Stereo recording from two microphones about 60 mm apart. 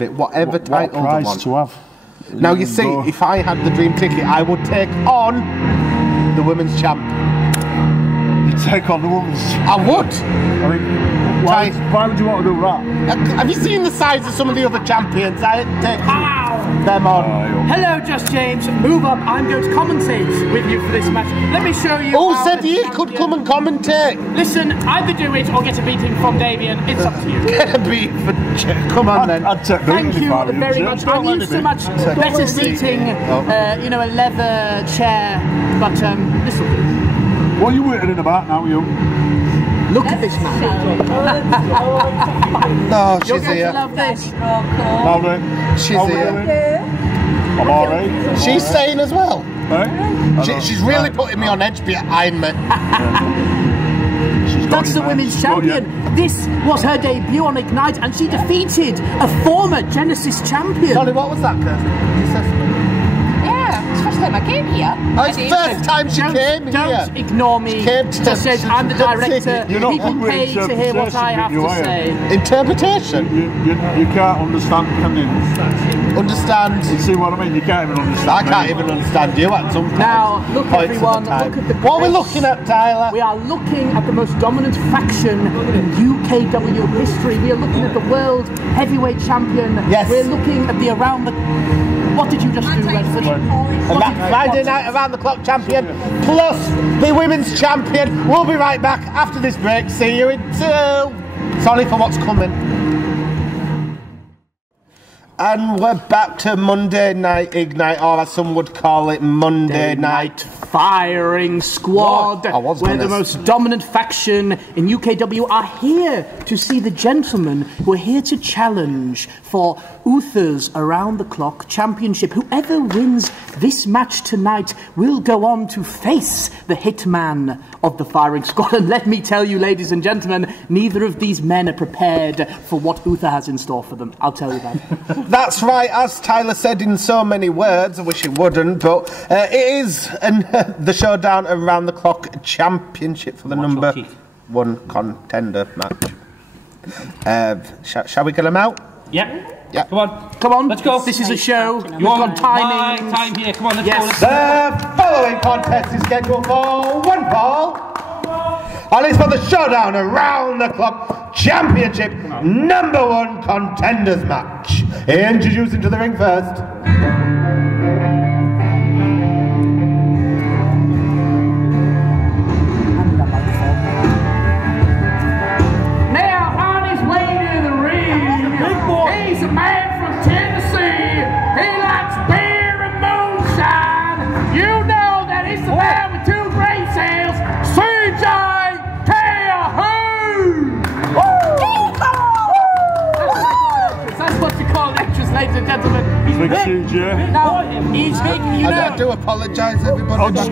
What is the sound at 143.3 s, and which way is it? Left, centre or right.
Speech, centre.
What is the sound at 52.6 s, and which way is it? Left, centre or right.
Speech, right.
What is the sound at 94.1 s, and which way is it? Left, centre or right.
Speech, right.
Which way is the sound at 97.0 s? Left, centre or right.
Centre.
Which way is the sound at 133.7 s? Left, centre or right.
Right.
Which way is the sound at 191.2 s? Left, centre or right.
Centre.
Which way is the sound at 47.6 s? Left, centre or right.
Centre.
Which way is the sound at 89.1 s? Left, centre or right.
Right.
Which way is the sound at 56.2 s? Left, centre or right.
Right.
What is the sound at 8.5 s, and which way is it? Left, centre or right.
Speech, left.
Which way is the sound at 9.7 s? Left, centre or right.
Centre.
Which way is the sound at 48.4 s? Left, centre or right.
Centre.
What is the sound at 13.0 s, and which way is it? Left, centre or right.
Speech, right.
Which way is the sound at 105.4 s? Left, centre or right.
Centre.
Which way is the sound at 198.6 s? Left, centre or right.
Right.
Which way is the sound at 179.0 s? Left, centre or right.
Right.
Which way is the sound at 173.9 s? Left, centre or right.
Left.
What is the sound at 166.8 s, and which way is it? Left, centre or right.
Music, left.